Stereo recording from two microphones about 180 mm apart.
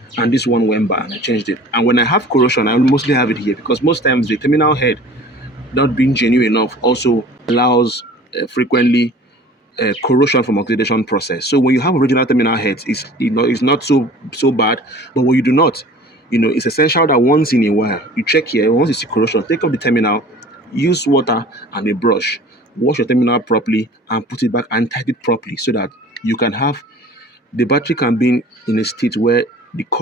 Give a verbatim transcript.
and this one went bad, and I changed it. And when I have corrosion, I mostly have it here because most times the terminal head, not being genuine enough, also allows uh, frequently uh, corrosion from oxidation process. So when you have original terminal heads, it's you know it's not so so bad. But when you do not, you know, it's essential that once in a while you check here. Once you see corrosion, take off the terminal, use water and a brush, wash your terminal properly, and put it back and tighten it properly so that you can have the battery can be in a state where the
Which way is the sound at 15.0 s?
65° left (ahead or behind).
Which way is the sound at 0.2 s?
65° left (ahead or behind).